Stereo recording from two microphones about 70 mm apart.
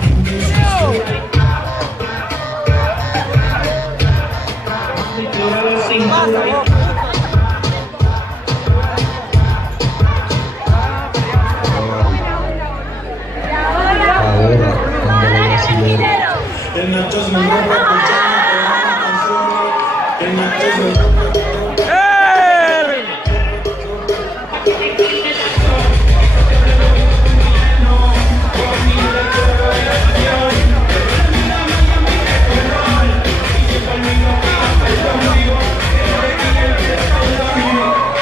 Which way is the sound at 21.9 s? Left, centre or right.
Centre.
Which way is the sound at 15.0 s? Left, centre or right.
Right.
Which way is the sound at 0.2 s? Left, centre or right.
Left.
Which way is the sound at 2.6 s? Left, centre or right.
Left.